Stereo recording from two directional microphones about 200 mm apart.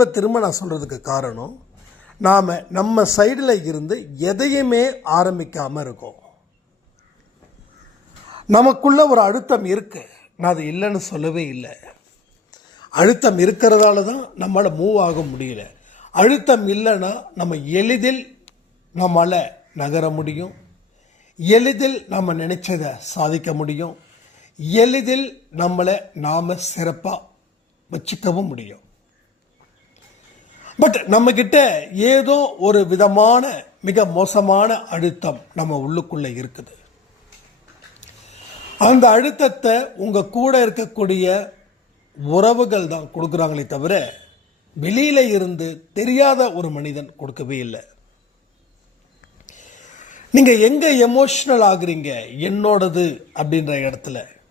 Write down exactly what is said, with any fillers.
திரும்ப நான் சொல்கிறதுக்கு காரணம், நாம் நம்ம சைடில் இருந்து எதையுமே ஆரம்பிக்காமல் இருக்கோம். நமக்குள்ள ஒரு அழுத்தம் இருக்குது, நான் அது இல்லைன்னு சொல்லவே இல்லை. அழுத்தம் இருக்கிறதால தான் நம்மளால் மூவ் ஆக முடியல. அழுத்தம் இல்லைன்னா நம்ம எளிதில் நம்மளால் நகர முடியும், எளிதில் நம்ம நினைச்சதை சாதிக்க முடியும், எளிதில் நம்மளை நாம் சிறப்பாக வச்சுக்கவும் முடியும். பட் நம்மக்கிட்ட ஏதோ ஒரு விதமான மிக மோசமான அழுத்தம் நம்ம உள்ளுக்குள்ளே இருக்குது. அந்த அழுத்தத்தை உங்கள் கூட இருக்கக்கூடிய உறவுகள் தான் கொடுக்குறாங்களே தவிர வெளியில் இருந்து தெரியாத ஒரு மனிதன் கொடுக்கவே இல்லை. நீங்கள் எங்கே எமோஷ்னல் ஆகுறீங்க என்னோடது அப்படின்ற இடத்துல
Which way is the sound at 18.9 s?
35° left (ahead or behind).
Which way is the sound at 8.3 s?
25° right (ahead or behind).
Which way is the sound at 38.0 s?
35° left (ahead or behind).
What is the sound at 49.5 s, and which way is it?
Speech, 40° left (ahead or behind).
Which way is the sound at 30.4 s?
35° left (ahead or behind).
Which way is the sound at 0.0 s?
15° left (ahead or behind).